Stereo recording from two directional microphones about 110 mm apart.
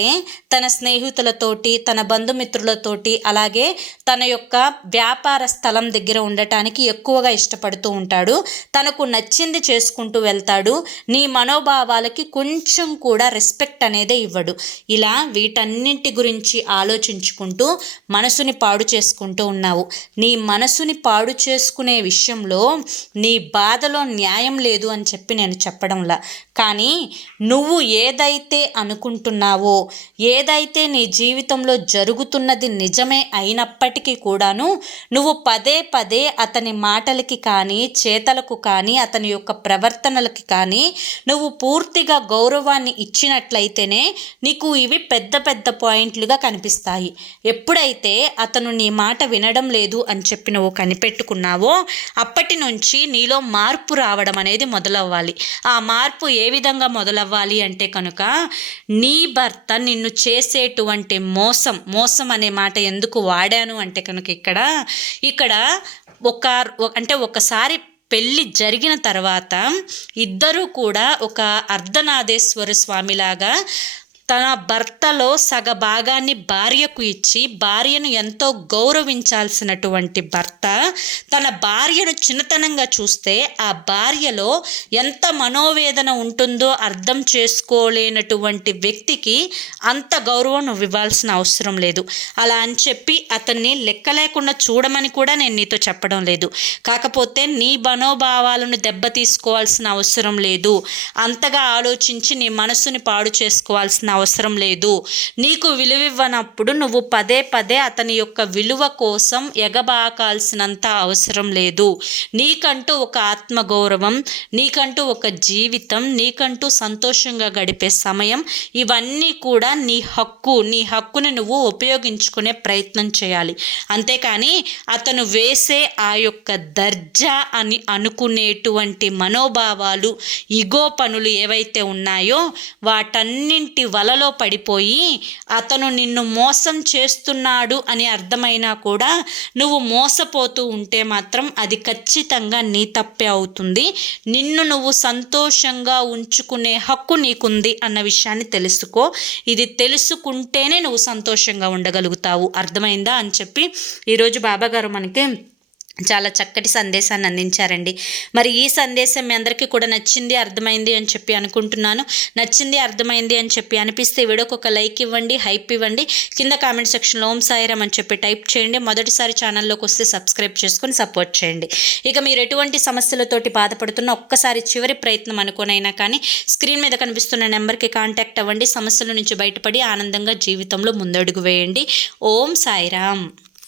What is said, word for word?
తన స్నేహితులతోటి, తన బంధుమిత్రులతోటి, అలాగే తన యొక్క వ్యాపార స్థలం దగ్గర ఉండటానికి ఎక్కువగా ఇష్టపడుతూ ఉంటాడు. తనకు నచ్చింది చేసుకుంటూ వెళ్తాడు. నీ మనోభావాలకి కొంచెం కూడా రెస్పెక్ట్ అనేది ఇవ్వడు. ఇలా వీటన్నింటి గురించి ఆలోచించుకుంటూ మనసుని పాడు చేసుకుంటూ ఉన్నావు. నీ మనసుని పాడు చేసుకునే విషయంలో నీ బాధలో న్యాయం లేదు అని చెప్పి నేను చెప్పడంలా, కానీ నువ్వు ఏదైతే అనుకుంటున్నావో, ఏదైతే నీ జీవితంలో జరుగుతున్నది నిజమే అయినప్పటికీ కూడాను నువ్వు పదే పదే అతని మాటలకి కానీ, చేతలకు కానీ, అతని యొక్క ప్రవర్తనలకి కానీ నువ్వు పూర్తిగా గౌరవాన్ని ఇచ్చినట్లయితేనే నీకు ఇవి పెద్ద పెద్ద పాయింట్లుగా కనిపిస్తాయి. ఎప్పుడైతే అతను నీ మాట వినడం లేదు అని చెప్పి నువ్వు కనిపెట్టుకున్నావో అప్పటి నుంచి నీలో మార్పు రావడం అనేది మొదలవ్వాలి. ఆ మార్పు ఏ విధంగా మొదలవ్వాలి అంటే కనుక, నీ భర్త నిన్ను చేసేటువంటి మోసం, మోసం అనే మాట ఎందుకు వాడాను అంటే కనుక ఇక్కడ ఇక్కడ ఒక అంటే ఒకసారి పెళ్ళి జరిగిన తర్వాత ఇద్దరూ కూడా ఒక అర్ధనాదేశ్వర స్వామిలాగా తన భర్తలో సగ భాగాన్ని భార్యకు ఇచ్చి, భార్యను ఎంతో గౌరవించాల్సినటువంటి భర్త తన భార్యను చిన్నతనంగా చూస్తే ఆ భార్యలో ఎంత మనోవేదన ఉంటుందో అర్థం చేసుకోలేనటువంటి వ్యక్తికి అంత గౌరవం నువ్వు ఇవ్వాల్సిన అవసరం లేదు. అలా అని చెప్పి అతన్ని లెక్క లేకుండా చూడమని కూడా నేను నీతో చెప్పడం లేదు. కాకపోతే నీ మనోభావాలను దెబ్బతీసుకోవాల్సిన అవసరం లేదు. అంతగా ఆలోచించి నీ మనసుని పాడు చేసుకోవాల్సిన అవసరం లేదు. నీకు విలువివ్వనప్పుడు నువ్వు పదే పదే అతని యొక్క విలువ కోసం ఎగబాకాల్సినంత అవసరం లేదు. నీకంటూ ఒక ఆత్మగౌరవం, నీకంటూ ఒక జీవితం, నీకంటూ సంతోషంగా గడిపే సమయం, ఇవన్నీ కూడా నీ హక్కు. నీ హక్కుని నువ్వు ఉపయోగించుకునే ప్రయత్నం చేయాలి. అంతేకాని అతను వేసే ఆ యొక్క దర్జా అని అనుకునేటువంటి మనోభావాలు, ఇగో పనులు ఏవైతే ఉన్నాయో వాటన్నింటి వలలో పడిపోయి అతను నిన్ను మోసం చేస్తున్నాడు అని అర్థమైనా కూడా నువ్వు మోసపోతూ ఉంటే మాత్రం అది ఖచ్చితంగా నీ తప్పే అవుతుంది. నిన్ను నువ్వు సంతోషంగా ఉంచుకునే హక్కు నీకుంది అన్న విషయాన్ని తెలుసుకో. ఇది తెలుసుకుంటేనే నువ్వు సంతోషంగా ఉండగలుగుతావు. అర్థమైందా అని చెప్పి ఈరోజు బాబాగారు మనకి చాలా చక్కటి సందేశాన్ని అందించారండి. మరి ఈ సందేశం మీ అందరికీ కూడా నచ్చింది, అర్థమైంది అని చెప్పి అనుకుంటున్నాను. నచ్చింది, అర్థమైంది అని చెప్పి అనిపిస్తే వీడియోకి ఒక లైక్ ఇవ్వండి, హైప్ ఇవ్వండి. కింద కామెంట్ సెక్షన్లో ఓం సాయిరామ్ అని చెప్పి టైప్ చేయండి. మొదటిసారి ఛానల్లోకి వస్తే సబ్స్క్రైబ్ చేసుకొని సపోర్ట్ చేయండి. ఇక మీరు ఎటువంటి సమస్యలతోటి బాధపడుతున్న ఒక్కసారి చివరి ప్రయత్నం అనుకోనైనా కానీ స్క్రీన్ మీద కనిపిస్తున్న నెంబర్కి కాంటాక్ట్ అవ్వండి. సమస్యల నుంచి బయటపడి ఆనందంగా జీవితంలో ముందడుగు వేయండి. ఓం సాయిరామ్.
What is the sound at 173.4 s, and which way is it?
Speech, 20° left (ahead or behind).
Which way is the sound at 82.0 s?
50° right (ahead or behind).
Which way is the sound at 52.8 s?
30° right (ahead or behind).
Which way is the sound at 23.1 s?
15° right (ahead or behind).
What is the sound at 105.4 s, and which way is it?
Speech, 20° right (ahead or behind).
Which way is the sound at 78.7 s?
50° right (ahead or behind).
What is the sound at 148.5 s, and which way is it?
Speech, 15° right (ahead or behind).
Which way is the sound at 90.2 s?
45° right (ahead or behind).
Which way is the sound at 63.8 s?
20° right (ahead or behind).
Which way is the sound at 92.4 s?
25° right (ahead or behind).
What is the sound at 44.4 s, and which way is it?
Speech, 30° right (ahead or behind).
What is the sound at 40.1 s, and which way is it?
Speech, 30° right (ahead or behind).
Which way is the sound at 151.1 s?
75° right (ahead or behind).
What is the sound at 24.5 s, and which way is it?
A woman's voice, 20° right (ahead or behind).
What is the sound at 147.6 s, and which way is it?
Speech, 60° right (ahead or behind).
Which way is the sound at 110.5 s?
35° right (ahead or behind).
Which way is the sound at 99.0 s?
45° right (ahead or behind).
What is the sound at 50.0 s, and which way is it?
Speech, 50° right (ahead or behind).